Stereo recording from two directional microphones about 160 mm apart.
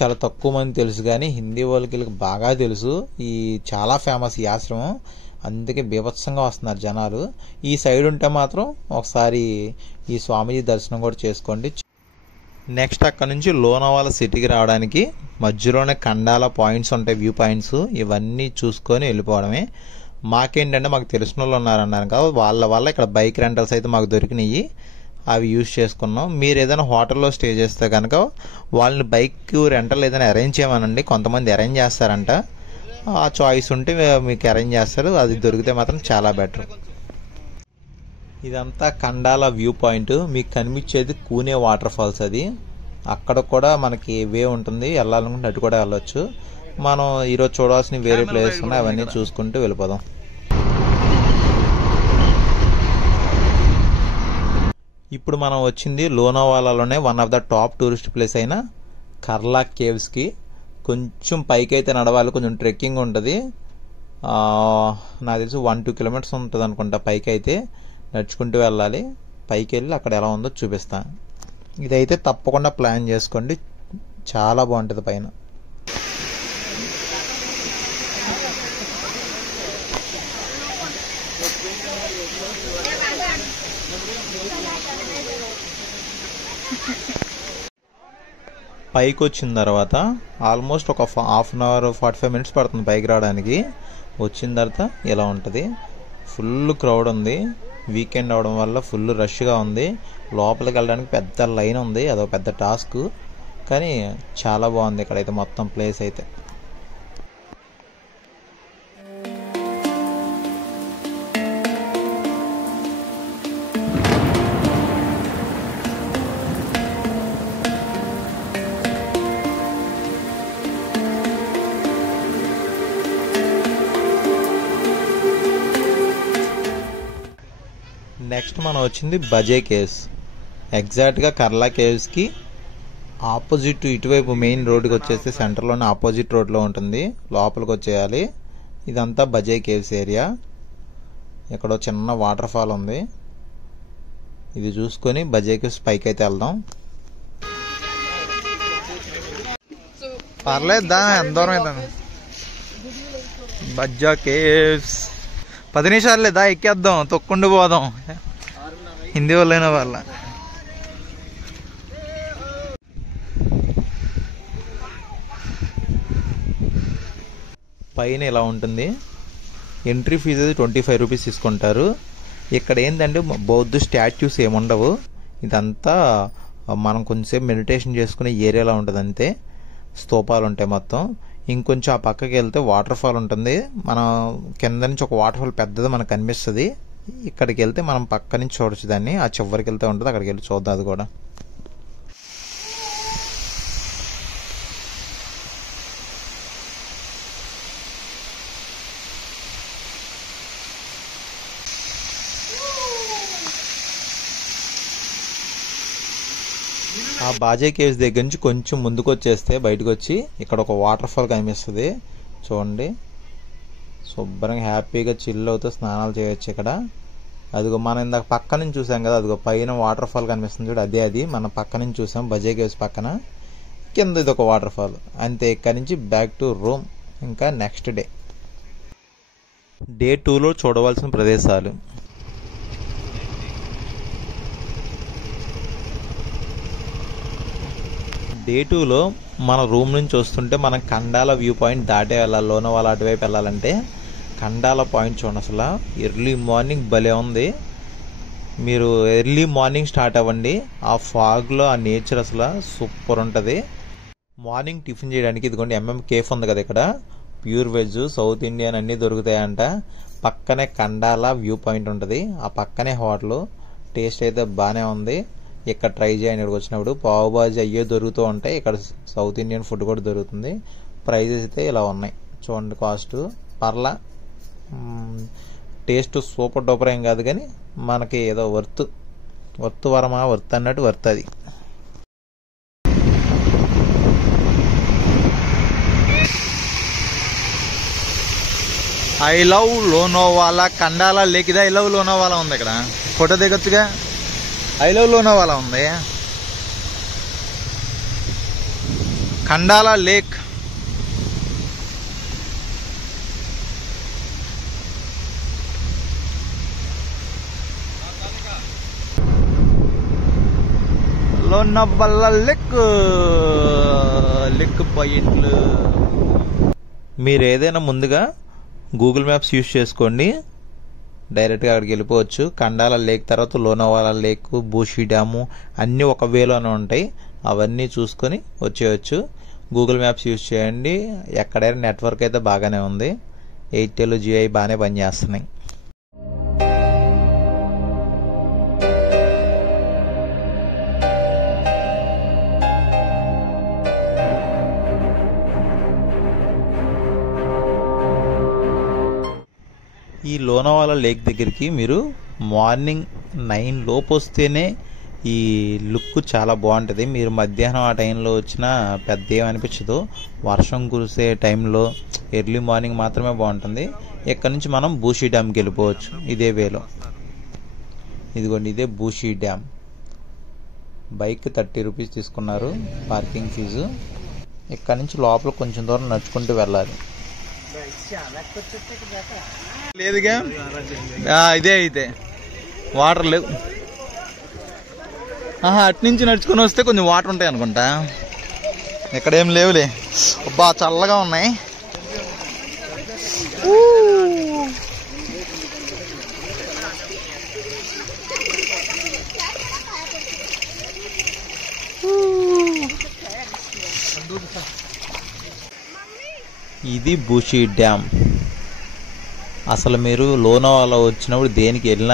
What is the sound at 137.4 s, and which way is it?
Speech, 45° left (ahead or behind).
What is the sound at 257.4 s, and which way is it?
Speech, 30° left (ahead or behind).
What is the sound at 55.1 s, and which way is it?
Speech, 45° left (ahead or behind).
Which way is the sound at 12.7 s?
60° left (ahead or behind).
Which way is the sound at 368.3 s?
45° left (ahead or behind).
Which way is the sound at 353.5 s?
45° left (ahead or behind).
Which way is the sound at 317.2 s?
55° left (ahead or behind).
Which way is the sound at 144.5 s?
35° left (ahead or behind).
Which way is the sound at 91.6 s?
45° left (ahead or behind).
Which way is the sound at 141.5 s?
40° left (ahead or behind).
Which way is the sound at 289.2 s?
Centre (ahead or behind).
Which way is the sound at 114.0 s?
Centre (ahead or behind).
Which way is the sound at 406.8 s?
45° left (ahead or behind).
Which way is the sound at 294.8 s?
35° right (ahead or behind).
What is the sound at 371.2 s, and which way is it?
Speech, 35° left (ahead or behind).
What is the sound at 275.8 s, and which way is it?
A man's voice, 40° left (ahead or behind).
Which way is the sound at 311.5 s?
25° left (ahead or behind).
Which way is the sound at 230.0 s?
60° left (ahead or behind).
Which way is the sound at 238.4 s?
50° left (ahead or behind).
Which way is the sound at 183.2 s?
50° left (ahead or behind).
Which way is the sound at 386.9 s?
10° left (ahead or behind).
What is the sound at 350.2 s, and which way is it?
A man's voice, 60° left (ahead or behind).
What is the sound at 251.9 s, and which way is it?
Speech, 50° left (ahead or behind).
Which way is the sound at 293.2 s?
20° right (ahead or behind).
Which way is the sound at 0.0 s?
35° left (ahead or behind).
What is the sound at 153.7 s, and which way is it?
A man's voice, 5° left (ahead or behind).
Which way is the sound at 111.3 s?
Centre (ahead or behind).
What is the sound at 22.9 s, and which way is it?
Speech, 55° left (ahead or behind).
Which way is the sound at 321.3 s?
50° left (ahead or behind).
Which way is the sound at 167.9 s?
55° left (ahead or behind).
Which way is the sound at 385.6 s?
25° right (ahead or behind).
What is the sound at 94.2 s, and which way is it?
A man's voice, 40° left (ahead or behind).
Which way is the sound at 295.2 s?
20° right (ahead or behind).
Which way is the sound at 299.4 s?
Centre (ahead or behind).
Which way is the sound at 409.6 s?
40° left (ahead or behind).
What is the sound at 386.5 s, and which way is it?
A man's voice, 5° right (ahead or behind).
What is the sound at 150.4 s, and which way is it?
A man's voice, 15° left (ahead or behind).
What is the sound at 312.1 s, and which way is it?
Speech, 25° left (ahead or behind).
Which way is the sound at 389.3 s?
Centre (ahead or behind).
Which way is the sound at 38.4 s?
45° left (ahead or behind).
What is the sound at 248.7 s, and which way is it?
A man's voice, 45° left (ahead or behind).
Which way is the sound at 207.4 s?
50° left (ahead or behind).